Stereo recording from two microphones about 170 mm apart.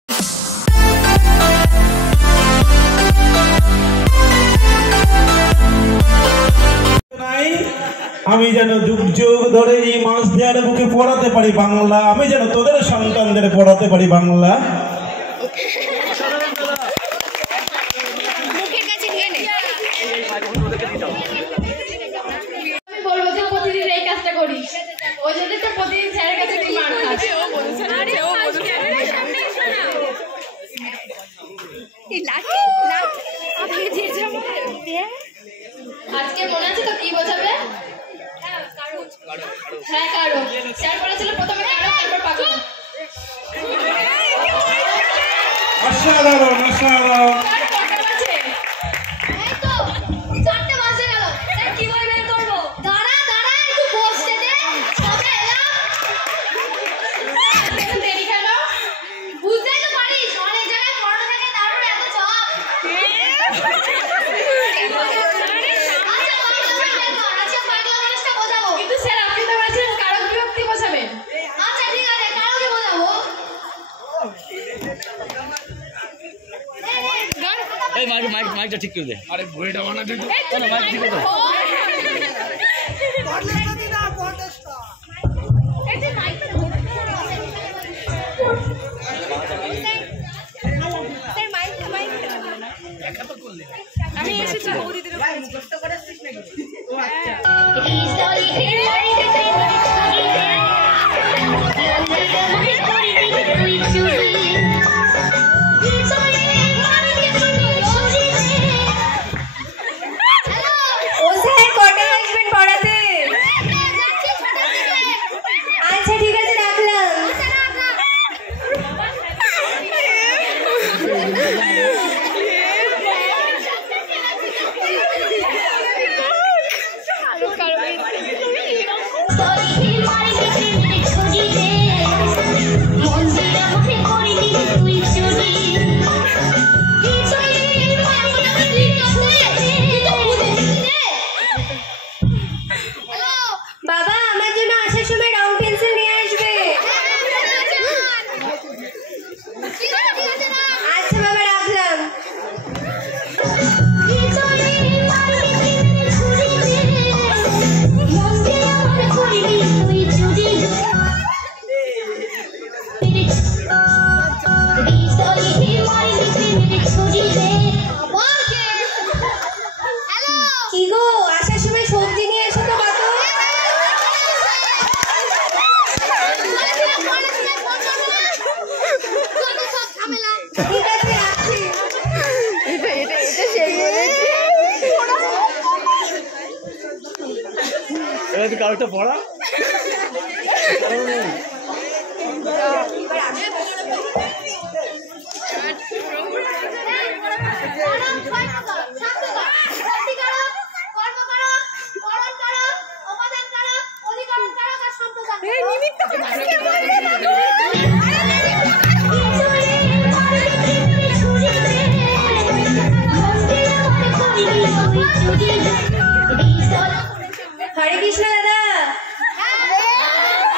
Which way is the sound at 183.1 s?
50° left (ahead or behind).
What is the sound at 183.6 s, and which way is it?
Baby cry, 45° left (ahead or behind).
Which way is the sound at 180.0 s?
20° right (ahead or behind).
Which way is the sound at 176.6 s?
15° right (ahead or behind).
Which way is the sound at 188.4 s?
50° right (ahead or behind).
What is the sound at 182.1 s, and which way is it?
Laughter, 5° left (ahead or behind).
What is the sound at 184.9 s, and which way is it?
Children playing, 30° left (ahead or behind).